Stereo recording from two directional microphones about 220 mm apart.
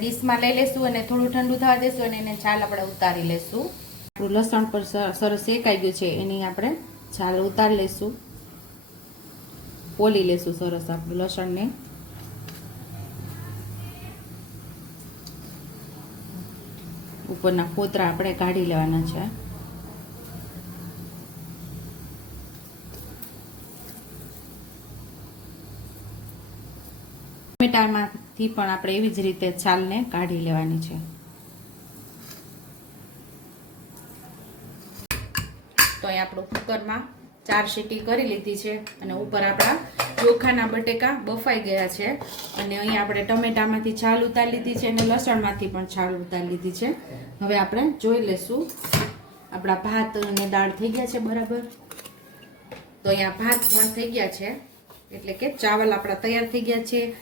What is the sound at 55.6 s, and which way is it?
A woman's voice, 45° right (ahead or behind).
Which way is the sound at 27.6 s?
35° left (ahead or behind).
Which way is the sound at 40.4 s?
50° right (ahead or behind).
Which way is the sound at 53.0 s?
45° right (ahead or behind).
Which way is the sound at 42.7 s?
50° right (ahead or behind).